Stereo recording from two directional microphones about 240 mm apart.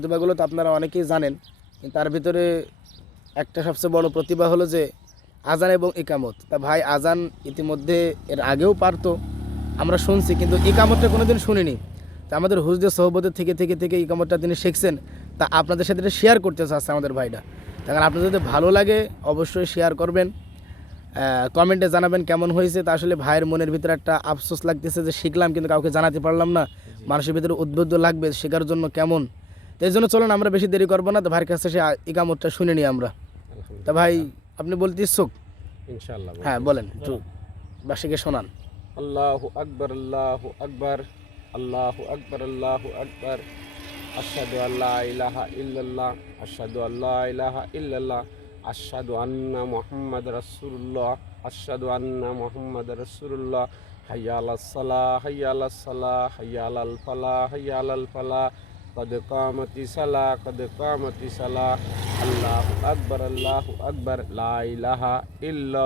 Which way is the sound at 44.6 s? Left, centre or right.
Right.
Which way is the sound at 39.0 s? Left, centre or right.
Right.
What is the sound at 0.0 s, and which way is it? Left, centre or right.
Speech, centre.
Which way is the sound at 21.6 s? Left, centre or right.
Centre.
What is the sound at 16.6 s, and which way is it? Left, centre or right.
Speech, centre.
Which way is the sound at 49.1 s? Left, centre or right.
Right.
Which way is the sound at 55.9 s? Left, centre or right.
Right.